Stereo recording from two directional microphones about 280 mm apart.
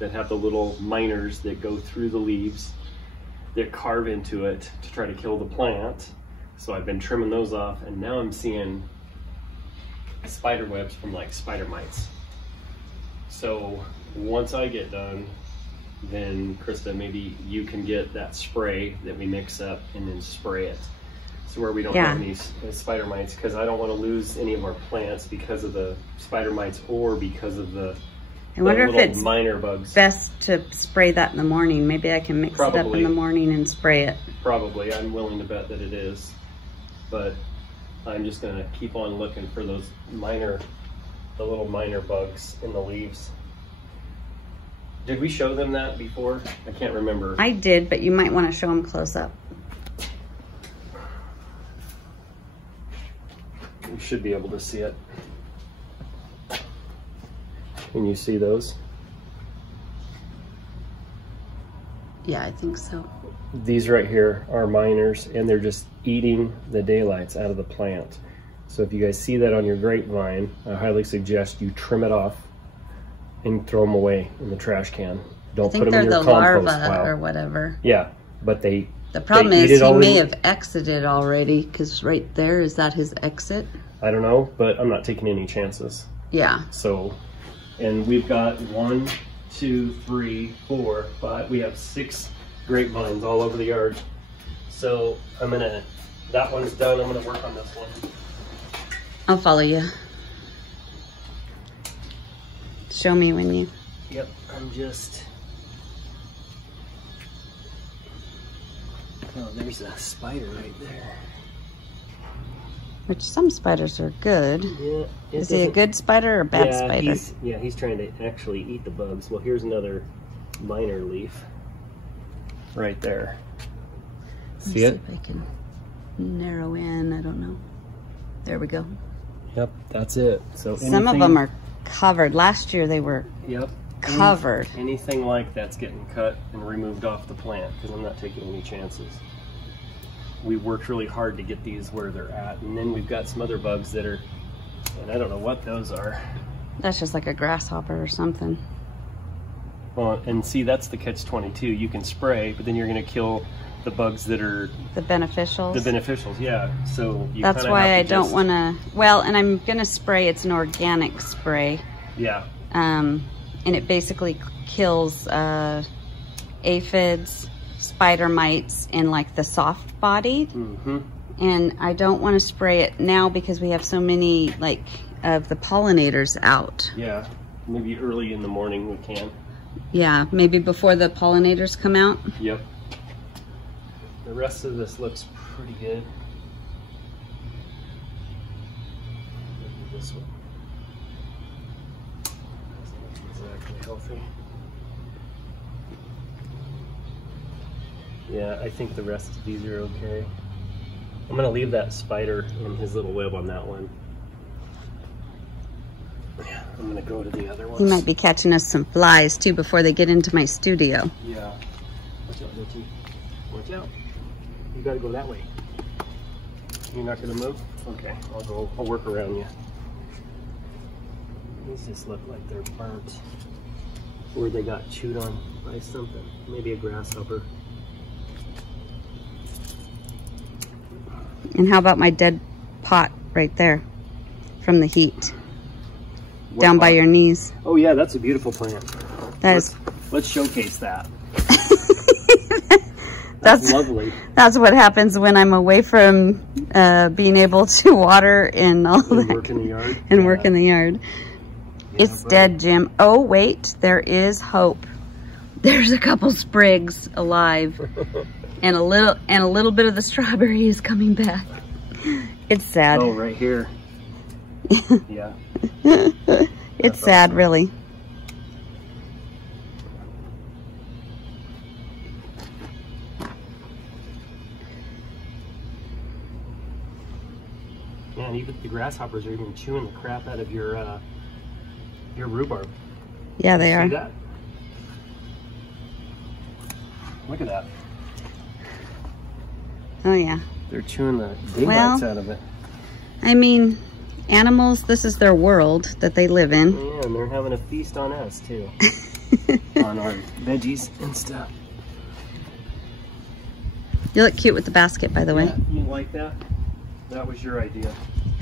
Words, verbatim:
that have the little miners that go through the leaves that carve into it to try to kill the plant. So I've been trimming those off, and now I'm seeing spider webs from like spider mites. So once I get done, then Krista, maybe you can get that spray that we mix up and then spray it. So where we don't yeah. have any spider mites, because I don't want to lose any of our plants because of the spider mites or because of the I wonder if it's minor bugs. Best to spray that in the morning. Maybe I can mix Probably. it up in the morning and spray it. Probably. I'm willing to bet that it is. But I'm just going to keep on looking for those minor, the little minor bugs in the leaves. Did we show them that before? I can't remember. I did, but you might want to show them close up. You should be able to see it. Can you see those? Yeah, I think so. These right here are miners, and they're just eating the daylights out of the plant. So if you guys see that on your grapevine, I highly suggest you trim it off and throw them away in the trash can. Don't put them in your compost pile. I think they're the larvae or whatever. Yeah, but they The problem is he may have exited already, because right there, is that his exit? I don't know, but I'm not taking any chances. Yeah. So, and we've got one, two, three, four, five, we have six grapevines all over the yard. So I'm gonna, that one's done, I'm gonna work on this one. I'll follow you. Show me when you... Yep, I'm just... Oh, there's a spider right there. Which some spiders are good. Yeah, Is he a good spider or a bad yeah, spider? He's, yeah, he's trying to actually eat the bugs. Well, here's another minor leaf right there. See it? See if I can narrow in. I don't know. There we go. Yep, that's it. So anything, some of them are covered. Last year they were yep. covered. Any, anything like that's getting cut and removed off the plant, because I'm not taking any chances. We worked really hard to get these where they're at, and then we've got some other bugs that are, and I don't know what those are. That's just like a grasshopper or something. Well, and see, that's the catch twenty-two. You can spray, but then you're going to kill the bugs that are the beneficials. The beneficials, yeah. So you that's why I don't want to. Well, and I'm going to spray. It's an organic spray. Yeah. Um, and it basically kills uh, aphids. spider mites in like the soft body. Mm-hmm. And I don't want to spray it now because we have so many like of the pollinators out. Yeah, maybe early in the morning we can. Yeah, maybe before the pollinators come out. Yep. The rest of this looks pretty good. Maybe this one. That's not exactly healthy. Yeah, I think the rest of these are okay. I'm gonna leave that spider and his little web on that one. Yeah, I'm gonna go to the other ones. He might be catching us some flies too before they get into my studio. Yeah. Watch out, Richie. Watch out. You gotta go that way. You're not gonna move? Okay, I'll go, I'll work around you. These just look like they're burnt. Or they got chewed on by something. Maybe a grasshopper. And how about my dead pot right there from the heat? What down pot? By your knees. Oh yeah, that's a beautiful plant. That let's, is... let's showcase that. that's, that's lovely. That's what happens when I'm away from uh, being able to water and all and that. Work in the yard. And yeah. work in the yard. Yeah, it's right. Dead, Jim. Oh wait, there is hope. There's a couple sprigs alive. And a little and a little bit of the strawberry is coming back. It's sad. Oh, right here. Yeah. It's sad, awesome. Really. Man, even the grasshoppers are even chewing the crap out of your uh, your rhubarb. Yeah, they are. See that? Look at that. Oh yeah. They're chewing the daylights well, out of it. I mean, animals, this is their world that they live in. Yeah, and they're having a feast on us too. On our veggies and stuff. You look cute with the basket, by the way. Yeah, you like that? That was your idea.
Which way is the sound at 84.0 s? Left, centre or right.
Centre.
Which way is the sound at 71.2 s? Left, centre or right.
Centre.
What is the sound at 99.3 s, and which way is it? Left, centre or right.
A woman's voice, centre.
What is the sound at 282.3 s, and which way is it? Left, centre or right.
Speech, centre.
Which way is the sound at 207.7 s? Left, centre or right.
Centre.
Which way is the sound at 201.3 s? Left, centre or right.
Centre.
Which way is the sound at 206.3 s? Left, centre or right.
Centre.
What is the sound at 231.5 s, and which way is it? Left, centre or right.
A man's voice, centre.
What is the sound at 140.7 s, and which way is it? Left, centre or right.
Speech, centre.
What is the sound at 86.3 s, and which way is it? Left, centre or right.
Speech, centre.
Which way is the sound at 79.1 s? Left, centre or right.
Centre.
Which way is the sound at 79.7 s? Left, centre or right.
Centre.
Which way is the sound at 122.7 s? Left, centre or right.
Centre.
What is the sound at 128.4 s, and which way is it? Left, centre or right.
Speech, centre.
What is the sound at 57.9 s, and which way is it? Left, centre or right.
Speech, centre.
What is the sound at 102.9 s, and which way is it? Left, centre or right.
A woman's voice, centre.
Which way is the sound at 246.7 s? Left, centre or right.
Centre.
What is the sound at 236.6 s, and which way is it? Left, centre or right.
A man's voice, centre.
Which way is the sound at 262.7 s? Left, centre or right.
Centre.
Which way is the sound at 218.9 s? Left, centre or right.
Centre.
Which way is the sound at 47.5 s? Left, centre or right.
Centre.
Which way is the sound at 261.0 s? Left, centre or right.
Centre.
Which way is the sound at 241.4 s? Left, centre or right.
Centre.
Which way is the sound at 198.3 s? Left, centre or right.
Centre.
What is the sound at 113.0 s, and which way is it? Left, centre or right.
A woman's voice, centre.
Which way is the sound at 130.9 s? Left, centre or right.
Centre.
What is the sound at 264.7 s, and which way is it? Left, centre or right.
Speech, centre.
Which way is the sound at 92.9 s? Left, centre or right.
Centre.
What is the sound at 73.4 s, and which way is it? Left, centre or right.
Speech, centre.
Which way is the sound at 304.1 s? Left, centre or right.
Centre.